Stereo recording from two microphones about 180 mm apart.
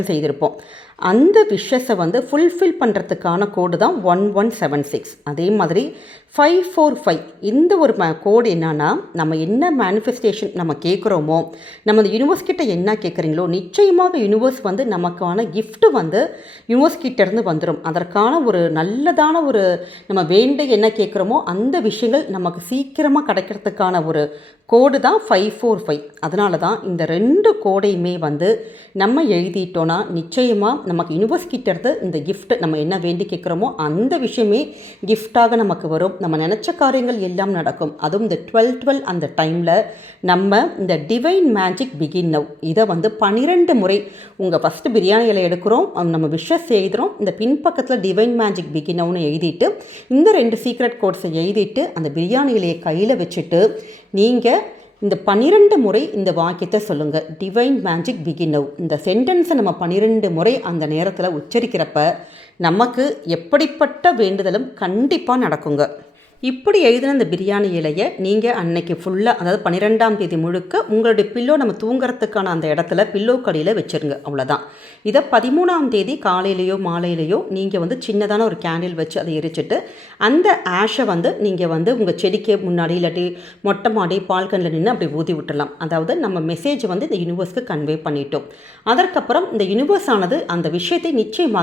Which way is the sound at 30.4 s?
30° right (ahead or behind).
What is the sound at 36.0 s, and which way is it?
Speech, 40° right (ahead or behind).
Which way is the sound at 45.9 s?
35° right (ahead or behind).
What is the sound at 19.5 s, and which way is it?
Speech, 30° right (ahead or behind).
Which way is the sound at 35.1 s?
35° right (ahead or behind).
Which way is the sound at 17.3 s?
25° right (ahead or behind).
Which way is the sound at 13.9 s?
25° right (ahead or behind).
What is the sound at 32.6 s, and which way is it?
Speech, 35° right (ahead or behind).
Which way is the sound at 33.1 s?
10° right (ahead or behind).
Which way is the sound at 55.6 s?
15° right (ahead or behind).